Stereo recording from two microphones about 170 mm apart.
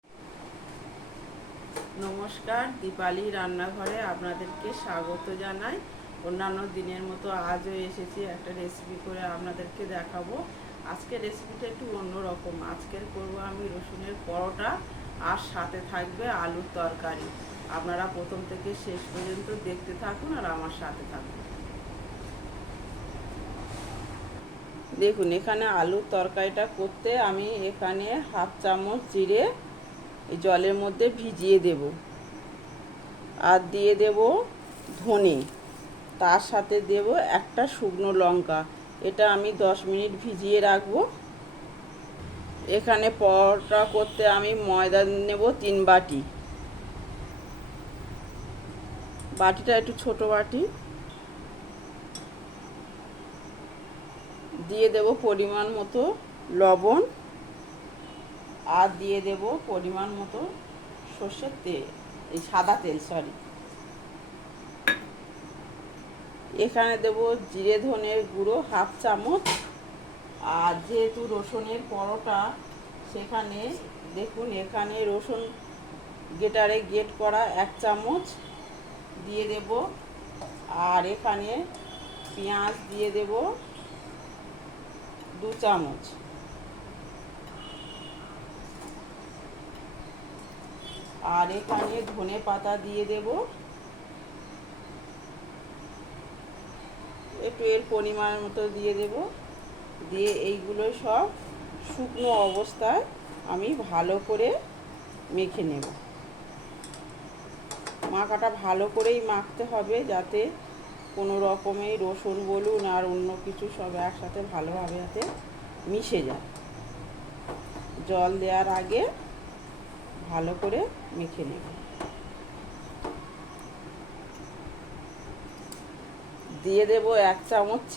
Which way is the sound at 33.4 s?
35° right (ahead or behind).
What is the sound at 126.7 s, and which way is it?
A woman's voice, 30° right (ahead or behind).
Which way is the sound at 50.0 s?
30° right (ahead or behind).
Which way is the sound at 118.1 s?
35° right (ahead or behind).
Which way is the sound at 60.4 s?
35° right (ahead or behind).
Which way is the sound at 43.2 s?
40° right (ahead or behind).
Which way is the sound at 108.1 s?
35° right (ahead or behind).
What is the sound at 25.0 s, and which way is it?
A woman's voice, 35° right (ahead or behind).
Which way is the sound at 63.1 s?
35° right (ahead or behind).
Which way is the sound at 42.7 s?
25° right (ahead or behind).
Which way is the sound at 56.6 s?
20° right (ahead or behind).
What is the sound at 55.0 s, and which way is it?
Speech, 35° right (ahead or behind).